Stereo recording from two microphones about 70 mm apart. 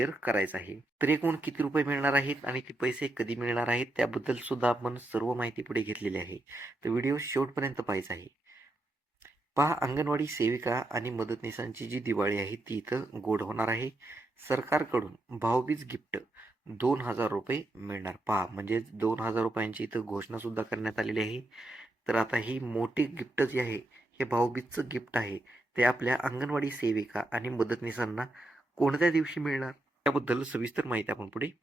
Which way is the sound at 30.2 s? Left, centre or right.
Right.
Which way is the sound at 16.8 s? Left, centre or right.
Right.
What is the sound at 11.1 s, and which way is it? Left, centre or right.
Speech, right.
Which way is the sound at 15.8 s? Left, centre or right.
Right.